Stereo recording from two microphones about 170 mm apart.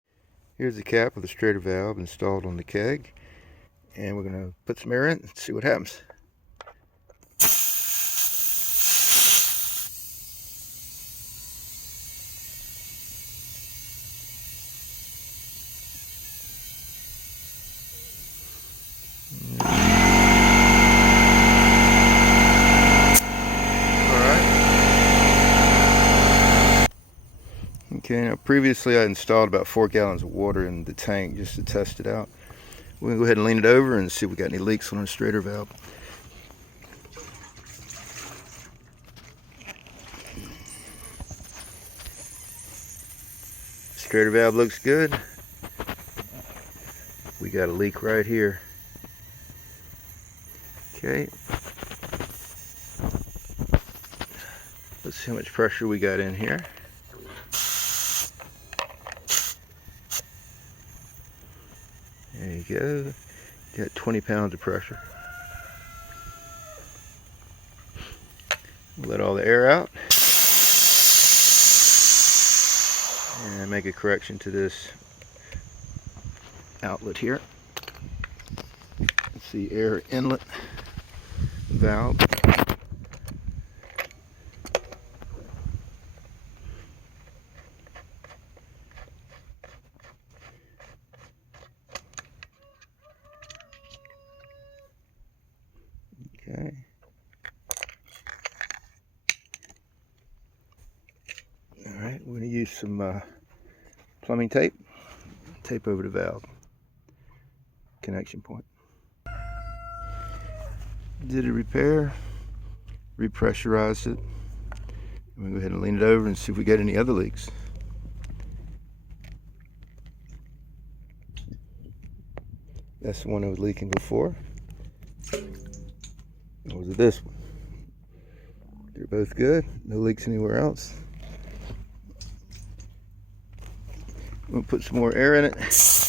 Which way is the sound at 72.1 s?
15° right (ahead or behind).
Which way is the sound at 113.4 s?
5° left (ahead or behind).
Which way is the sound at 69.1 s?
Centre (ahead or behind).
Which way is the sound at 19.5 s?
40° right (ahead or behind).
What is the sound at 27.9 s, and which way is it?
Speech, 5° left (ahead or behind).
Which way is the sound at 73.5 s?
5° right (ahead or behind).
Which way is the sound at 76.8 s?
5° left (ahead or behind).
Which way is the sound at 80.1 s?
Centre (ahead or behind).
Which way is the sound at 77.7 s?
5° right (ahead or behind).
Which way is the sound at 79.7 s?
15° left (ahead or behind).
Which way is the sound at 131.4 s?
25° right (ahead or behind).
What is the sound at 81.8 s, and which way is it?
Speech, 5° left (ahead or behind).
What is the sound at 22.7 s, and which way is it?
Vehicle, 50° right (ahead or behind).